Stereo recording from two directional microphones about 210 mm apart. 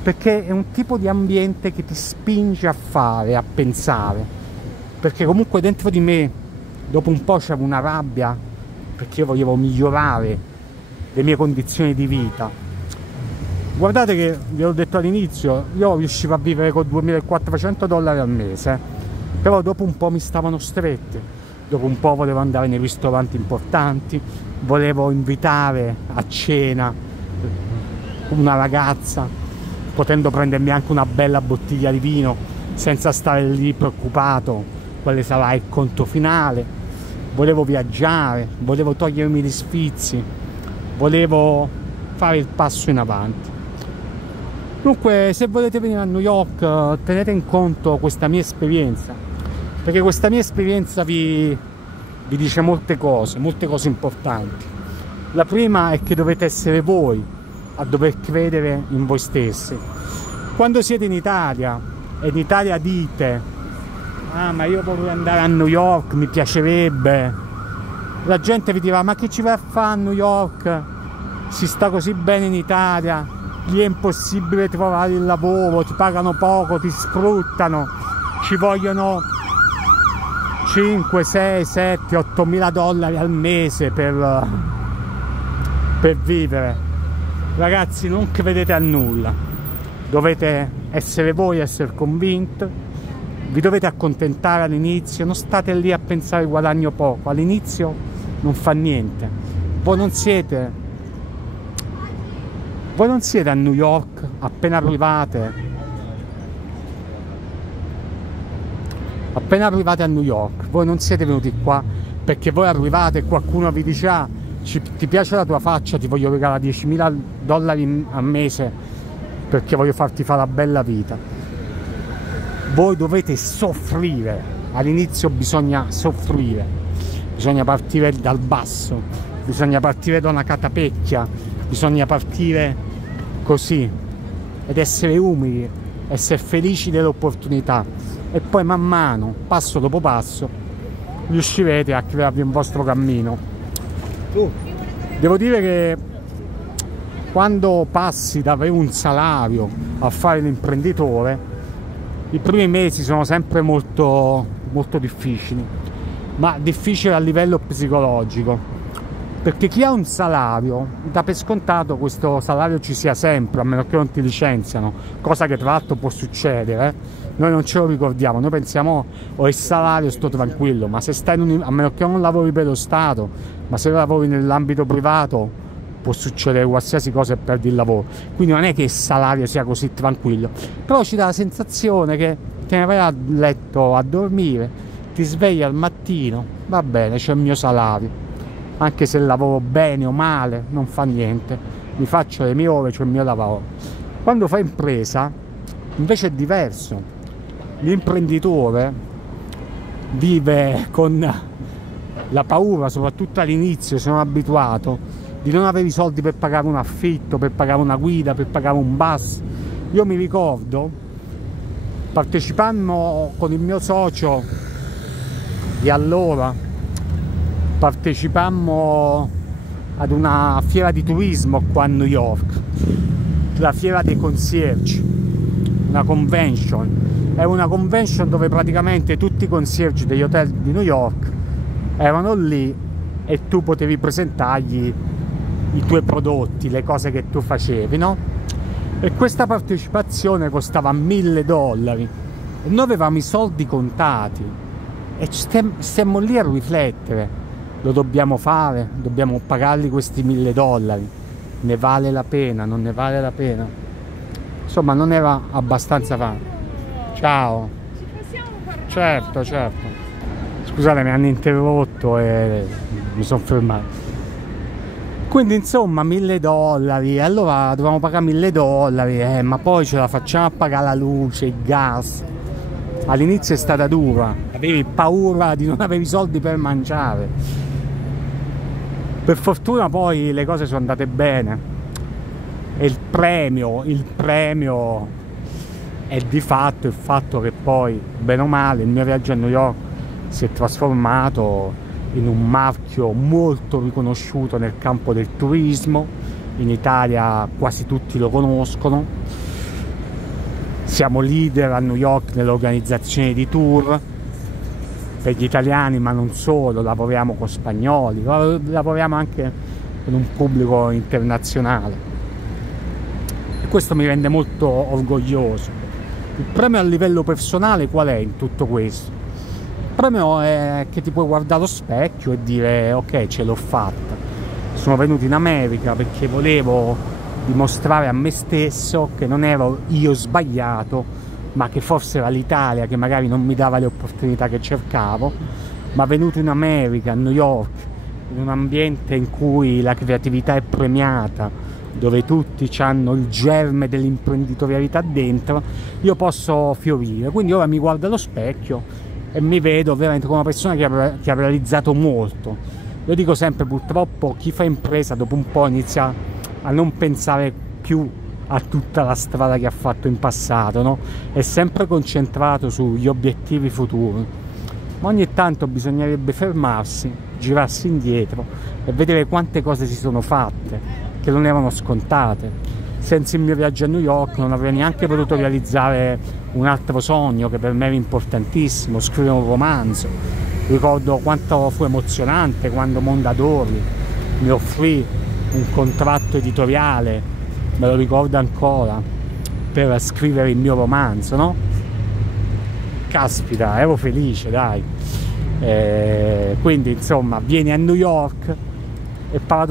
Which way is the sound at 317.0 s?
15° right (ahead or behind).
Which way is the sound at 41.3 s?
35° right (ahead or behind).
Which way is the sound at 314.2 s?
30° right (ahead or behind).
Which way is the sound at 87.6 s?
30° right (ahead or behind).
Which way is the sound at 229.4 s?
15° right (ahead or behind).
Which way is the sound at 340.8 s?
20° right (ahead or behind).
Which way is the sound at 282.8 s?
15° right (ahead or behind).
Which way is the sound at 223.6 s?
15° right (ahead or behind).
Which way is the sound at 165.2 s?
5° right (ahead or behind).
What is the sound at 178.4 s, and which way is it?
Speech, 35° right (ahead or behind).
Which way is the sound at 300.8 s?
20° right (ahead or behind).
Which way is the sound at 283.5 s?
25° right (ahead or behind).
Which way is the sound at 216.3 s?
10° left (ahead or behind).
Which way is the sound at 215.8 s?
15° right (ahead or behind).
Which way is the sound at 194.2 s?
5° right (ahead or behind).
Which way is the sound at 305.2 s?
10° right (ahead or behind).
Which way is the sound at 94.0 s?
20° right (ahead or behind).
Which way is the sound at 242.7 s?
15° right (ahead or behind).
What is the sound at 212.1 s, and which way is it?
Speech, 20° right (ahead or behind).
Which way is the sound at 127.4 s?
20° right (ahead or behind).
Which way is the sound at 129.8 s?
40° right (ahead or behind).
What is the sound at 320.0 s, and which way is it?
Speech, 20° right (ahead or behind).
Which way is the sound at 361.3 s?
10° right (ahead or behind).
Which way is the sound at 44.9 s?
40° right (ahead or behind).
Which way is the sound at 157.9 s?
35° right (ahead or behind).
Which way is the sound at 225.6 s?
30° right (ahead or behind).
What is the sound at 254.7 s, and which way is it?
Speech, 15° right (ahead or behind).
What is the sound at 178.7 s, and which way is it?
Speech, 20° right (ahead or behind).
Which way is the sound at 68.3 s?
20° right (ahead or behind).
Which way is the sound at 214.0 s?
40° right (ahead or behind).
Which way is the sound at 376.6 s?
10° right (ahead or behind).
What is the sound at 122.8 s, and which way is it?
Speech, 20° right (ahead or behind).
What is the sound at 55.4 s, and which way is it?
Speech, 10° right (ahead or behind).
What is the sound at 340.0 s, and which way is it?
Speech, centre (ahead or behind).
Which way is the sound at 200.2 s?
20° right (ahead or behind).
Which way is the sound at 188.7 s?
20° right (ahead or behind).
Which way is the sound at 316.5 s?
30° right (ahead or behind).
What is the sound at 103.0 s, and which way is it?
Speech, 15° right (ahead or behind).